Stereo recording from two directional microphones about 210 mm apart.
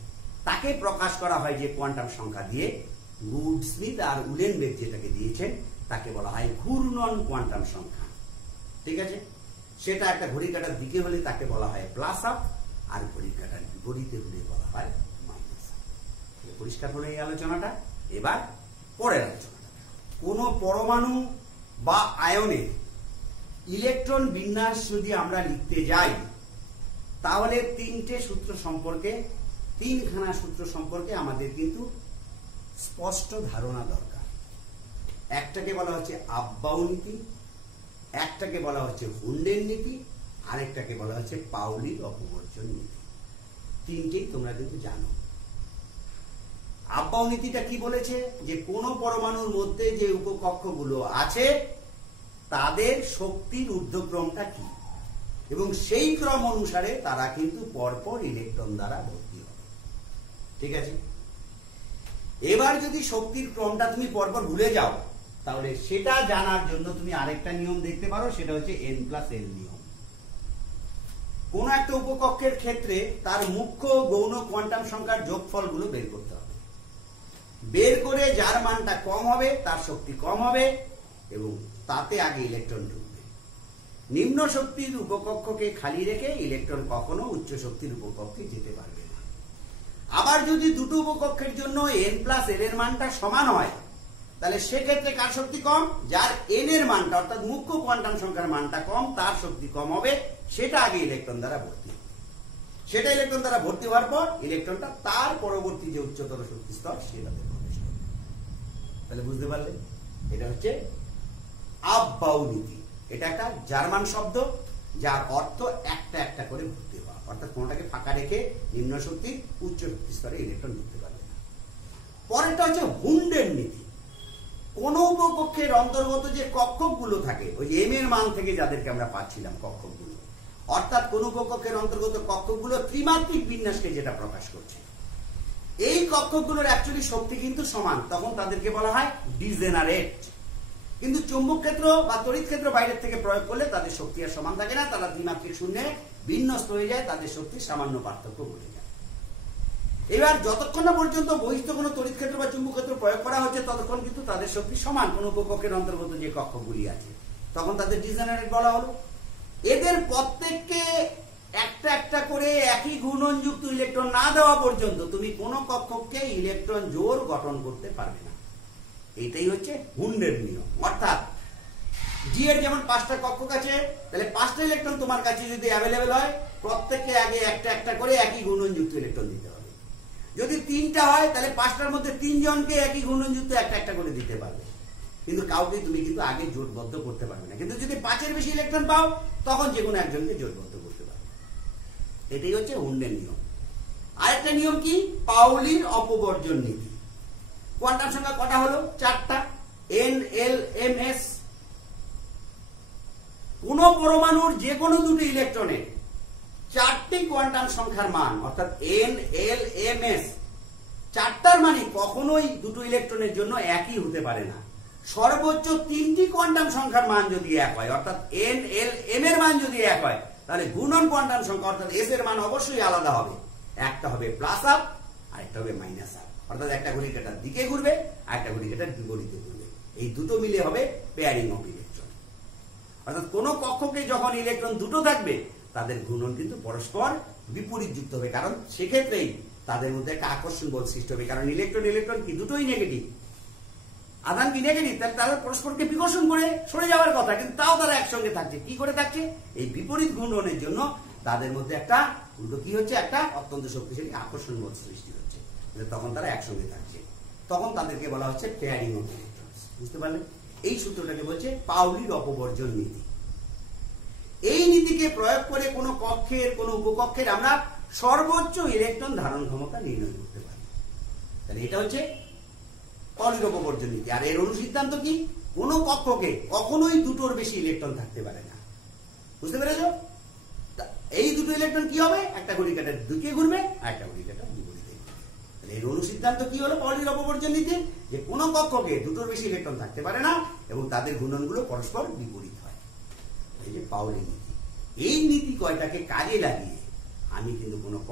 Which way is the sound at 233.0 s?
10° left (ahead or behind).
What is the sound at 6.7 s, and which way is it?
A man's voice, 10° left (ahead or behind).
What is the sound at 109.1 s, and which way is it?
Speech, 15° left (ahead or behind).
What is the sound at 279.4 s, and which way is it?
A woman's voice, 15° left (ahead or behind).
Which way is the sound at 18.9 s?
10° left (ahead or behind).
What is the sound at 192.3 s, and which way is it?
A man's voice, 10° left (ahead or behind).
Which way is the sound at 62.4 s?
20° left (ahead or behind).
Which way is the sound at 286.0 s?
15° left (ahead or behind).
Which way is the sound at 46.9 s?
15° left (ahead or behind).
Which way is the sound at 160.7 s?
20° left (ahead or behind).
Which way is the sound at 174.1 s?
15° left (ahead or behind).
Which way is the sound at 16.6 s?
10° left (ahead or behind).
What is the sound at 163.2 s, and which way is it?
Speech, 10° left (ahead or behind).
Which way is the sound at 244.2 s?
10° left (ahead or behind).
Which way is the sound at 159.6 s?
15° left (ahead or behind).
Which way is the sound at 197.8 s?
15° left (ahead or behind).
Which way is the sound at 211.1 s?
20° left (ahead or behind).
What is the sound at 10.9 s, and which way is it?
A man's voice, 15° left (ahead or behind).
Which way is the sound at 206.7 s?
20° left (ahead or behind).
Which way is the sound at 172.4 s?
20° left (ahead or behind).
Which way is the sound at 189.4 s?
20° left (ahead or behind).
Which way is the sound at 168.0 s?
10° left (ahead or behind).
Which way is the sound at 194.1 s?
20° left (ahead or behind).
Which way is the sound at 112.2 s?
15° left (ahead or behind).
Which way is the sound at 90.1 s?
15° left (ahead or behind).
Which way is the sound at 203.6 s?
10° left (ahead or behind).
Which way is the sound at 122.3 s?
15° left (ahead or behind).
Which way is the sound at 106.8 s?
15° left (ahead or behind).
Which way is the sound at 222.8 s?
20° left (ahead or behind).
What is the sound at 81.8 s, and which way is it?
Speech, 15° left (ahead or behind).